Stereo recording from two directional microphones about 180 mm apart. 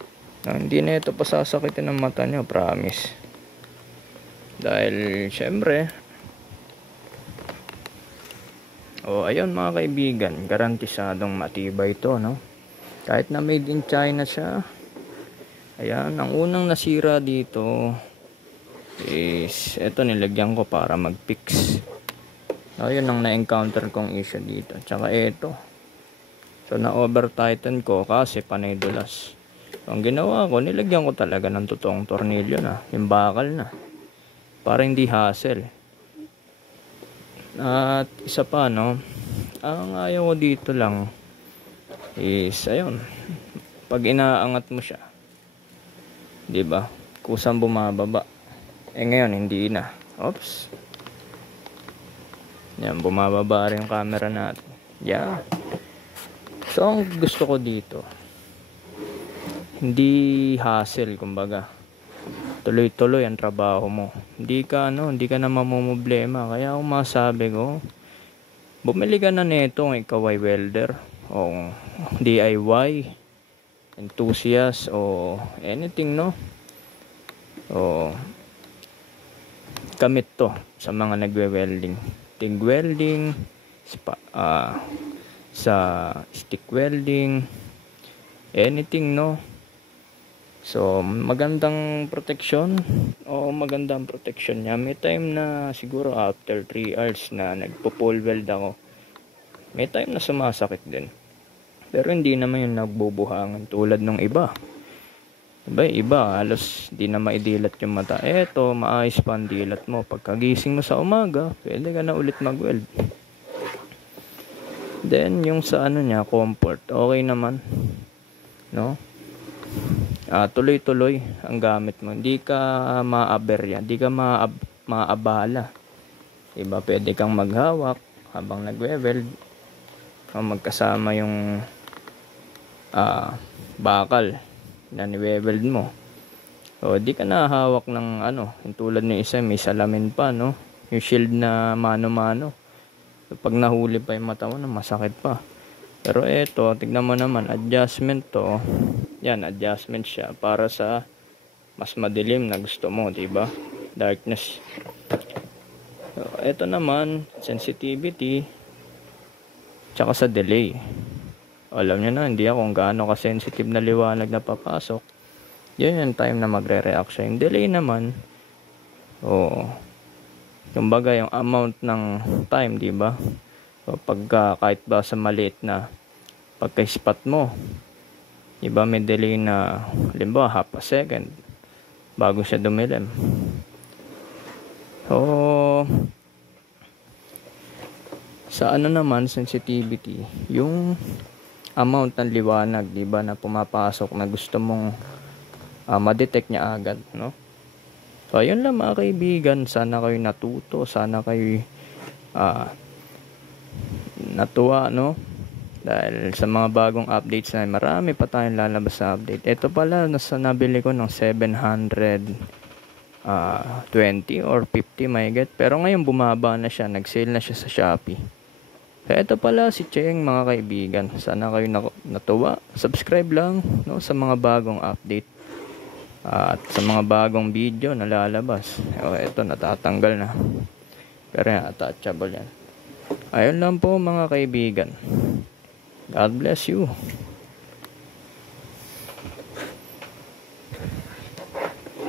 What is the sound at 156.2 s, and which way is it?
Speech, 35° left (ahead or behind).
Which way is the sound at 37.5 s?
25° left (ahead or behind).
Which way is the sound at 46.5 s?
30° left (ahead or behind).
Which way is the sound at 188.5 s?
35° left (ahead or behind).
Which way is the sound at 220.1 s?
45° left (ahead or behind).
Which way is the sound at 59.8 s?
30° left (ahead or behind).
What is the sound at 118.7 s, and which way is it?
Speech, 25° left (ahead or behind).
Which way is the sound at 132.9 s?
30° left (ahead or behind).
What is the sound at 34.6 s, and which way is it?
Speech, 40° left (ahead or behind).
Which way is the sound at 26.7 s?
20° left (ahead or behind).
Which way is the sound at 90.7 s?
25° left (ahead or behind).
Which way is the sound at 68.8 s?
40° left (ahead or behind).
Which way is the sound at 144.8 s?
35° left (ahead or behind).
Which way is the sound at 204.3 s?
35° left (ahead or behind).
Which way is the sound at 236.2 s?
40° left (ahead or behind).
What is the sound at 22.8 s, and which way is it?
Speech, 20° left (ahead or behind).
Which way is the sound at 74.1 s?
35° left (ahead or behind).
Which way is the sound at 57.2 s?
30° left (ahead or behind).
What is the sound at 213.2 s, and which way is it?
Speech, 35° left (ahead or behind).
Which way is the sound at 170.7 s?
35° left (ahead or behind).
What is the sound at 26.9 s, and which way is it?
Speech, 35° left (ahead or behind).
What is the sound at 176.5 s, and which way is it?
Speech, 30° left (ahead or behind).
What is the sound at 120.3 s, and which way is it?
Speech, 40° left (ahead or behind).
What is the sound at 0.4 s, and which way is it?
Speech, centre (ahead or behind).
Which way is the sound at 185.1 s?
35° left (ahead or behind).